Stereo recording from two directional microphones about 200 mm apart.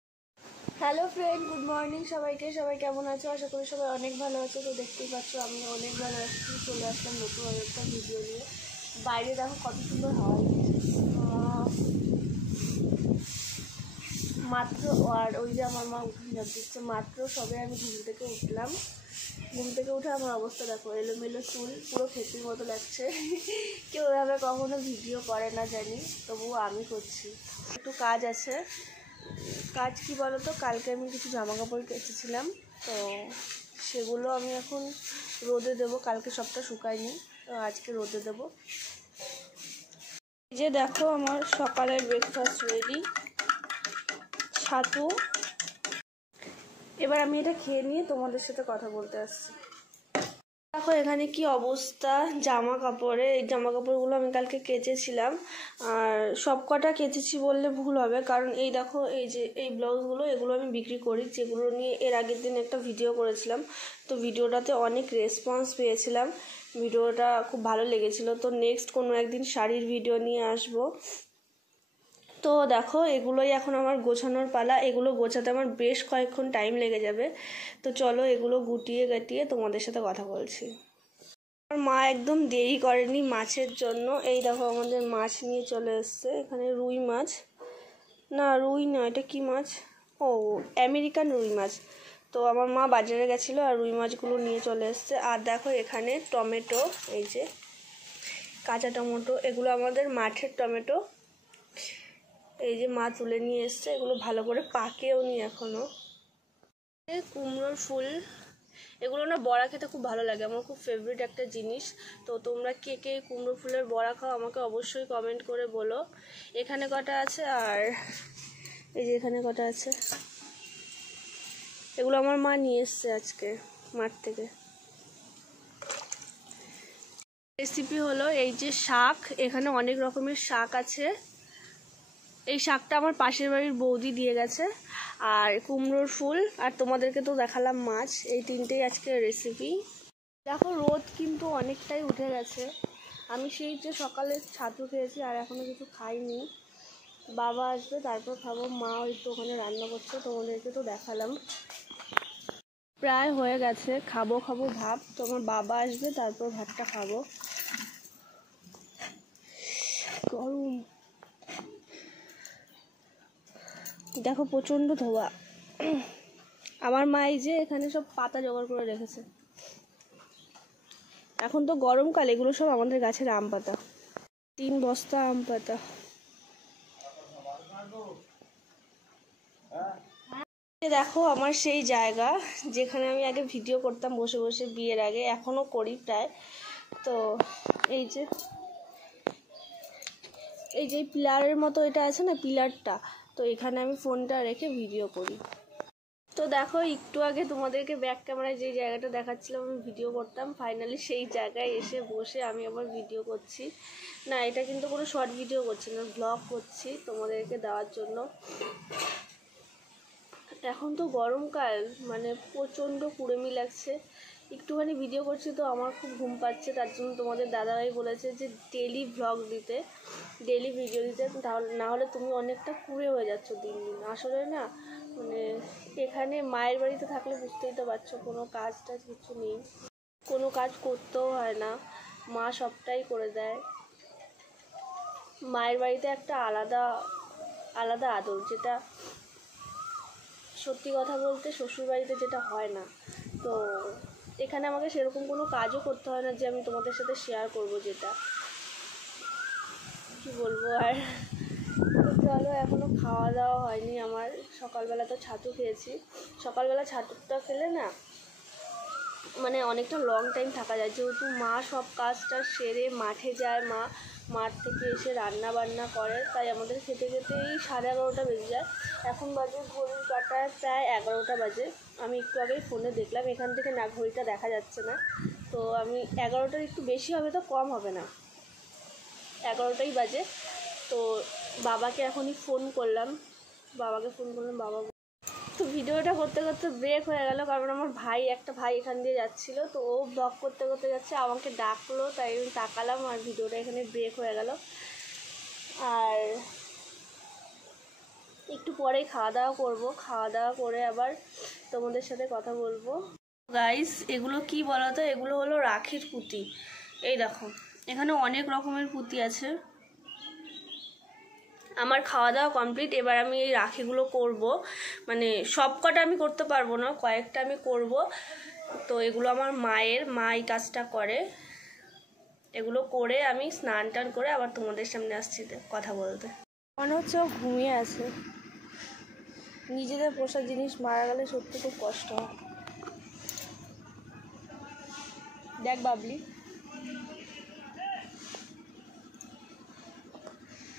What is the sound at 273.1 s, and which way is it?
Speech, centre (ahead or behind).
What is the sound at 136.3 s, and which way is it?
Speech, 5° left (ahead or behind).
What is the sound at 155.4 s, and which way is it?
Speech, 30° left (ahead or behind).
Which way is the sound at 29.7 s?
5° left (ahead or behind).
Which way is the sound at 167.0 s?
30° left (ahead or behind).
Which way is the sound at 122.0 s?
5° left (ahead or behind).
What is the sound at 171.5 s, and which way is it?
A woman's voice, 25° left (ahead or behind).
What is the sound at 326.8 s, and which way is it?
Speech, 30° left (ahead or behind).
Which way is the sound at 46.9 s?
10° left (ahead or behind).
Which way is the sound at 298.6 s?
5° left (ahead or behind).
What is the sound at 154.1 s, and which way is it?
Speech, 15° left (ahead or behind).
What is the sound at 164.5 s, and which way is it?
A woman's voice, centre (ahead or behind).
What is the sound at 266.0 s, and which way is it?
Speech, centre (ahead or behind).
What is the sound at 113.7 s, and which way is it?
Speech, centre (ahead or behind).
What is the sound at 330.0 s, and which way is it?
Speech, 25° left (ahead or behind).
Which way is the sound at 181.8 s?
Centre (ahead or behind).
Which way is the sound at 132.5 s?
Centre (ahead or behind).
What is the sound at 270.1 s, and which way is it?
Speech, 5° left (ahead or behind).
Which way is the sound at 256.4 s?
5° left (ahead or behind).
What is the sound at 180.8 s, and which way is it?
A woman's voice, centre (ahead or behind).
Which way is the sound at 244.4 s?
Centre (ahead or behind).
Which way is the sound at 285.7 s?
5° left (ahead or behind).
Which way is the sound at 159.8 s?
25° left (ahead or behind).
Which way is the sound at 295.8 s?
5° left (ahead or behind).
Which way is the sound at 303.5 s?
Centre (ahead or behind).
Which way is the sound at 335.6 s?
20° left (ahead or behind).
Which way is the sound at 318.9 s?
Centre (ahead or behind).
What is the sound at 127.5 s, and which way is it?
Speech, centre (ahead or behind).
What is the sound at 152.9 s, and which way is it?
Speech, 25° left (ahead or behind).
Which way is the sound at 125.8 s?
30° left (ahead or behind).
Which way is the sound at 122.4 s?
20° left (ahead or behind).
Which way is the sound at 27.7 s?
5° left (ahead or behind).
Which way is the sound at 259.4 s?
5° left (ahead or behind).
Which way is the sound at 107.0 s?
Centre (ahead or behind).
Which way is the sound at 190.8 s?
20° left (ahead or behind).